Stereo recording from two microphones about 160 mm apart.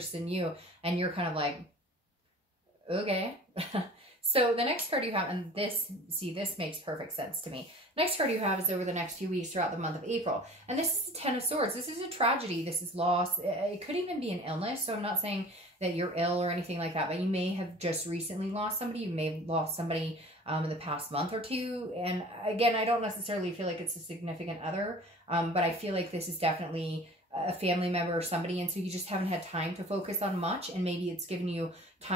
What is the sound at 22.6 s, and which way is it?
A woman's voice, 40° right (ahead or behind).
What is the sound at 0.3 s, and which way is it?
A woman's voice, 35° right (ahead or behind).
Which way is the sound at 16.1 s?
40° right (ahead or behind).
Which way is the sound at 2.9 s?
40° right (ahead or behind).